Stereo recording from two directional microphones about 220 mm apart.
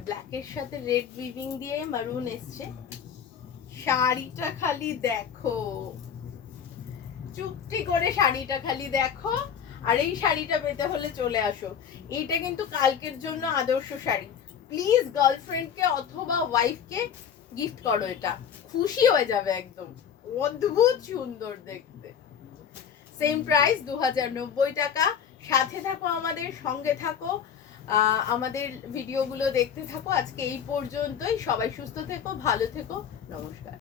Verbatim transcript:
ব্ল্যাকের সাথে red weaving দিয়ে মারুন এসছে। শাড়িটা খালি দেখো, চুপটি করে শাড়িটা খালি দেখো। আর এই শাড়িটা পেতে হলে চলে আসো। এইটা কিন্তু কালকের জন্য আদর্শ শাড়ি। প্লিজ গার্লফ্রেন্ডকে অথবা ওয়াইফকে গিফট করো, এটা খুশি হয়ে যাবে একদম। অদ্ভুত সুন্দর দেখতে। সেম প্রাইস দু হাজার নব্বই টাকা। সাথে থাকো, আমাদের সঙ্গে থাকো, আমাদের ভিডিওগুলো দেখতে থাকো। আজকে এই পর্যন্তই। সবাই সুস্থ থেকো, ভালো থেকো, নমস্কার।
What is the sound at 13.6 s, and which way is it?
A woman's voice, 15° left (ahead or behind).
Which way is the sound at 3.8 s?
15° left (ahead or behind).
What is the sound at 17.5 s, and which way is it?
A woman's voice, 15° left (ahead or behind).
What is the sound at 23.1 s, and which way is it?
A woman's voice, 15° left (ahead or behind).